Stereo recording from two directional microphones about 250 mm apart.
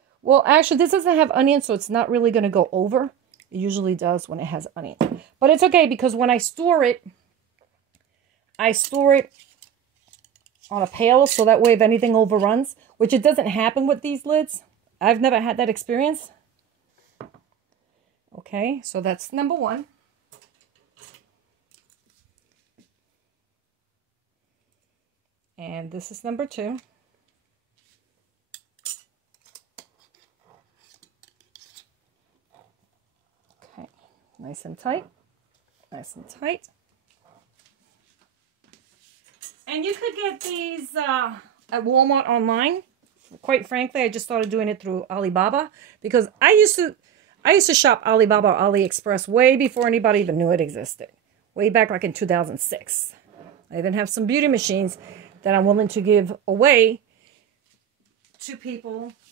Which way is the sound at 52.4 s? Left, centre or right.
Right.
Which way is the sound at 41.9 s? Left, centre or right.
Right.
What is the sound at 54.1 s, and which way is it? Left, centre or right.
Speech, centre.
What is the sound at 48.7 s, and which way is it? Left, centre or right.
Speech, centre.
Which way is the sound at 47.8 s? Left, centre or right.
Right.